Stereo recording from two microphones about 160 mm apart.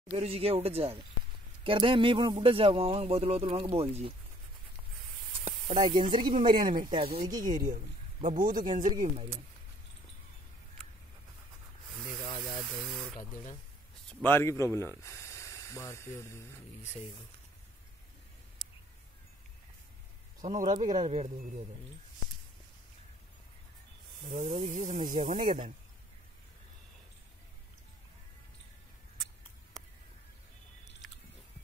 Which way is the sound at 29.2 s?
Centre (ahead or behind).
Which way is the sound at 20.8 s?
45° right (ahead or behind).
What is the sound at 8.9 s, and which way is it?
Speech, 35° right (ahead or behind).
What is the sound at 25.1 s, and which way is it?
Speech, 55° right (ahead or behind).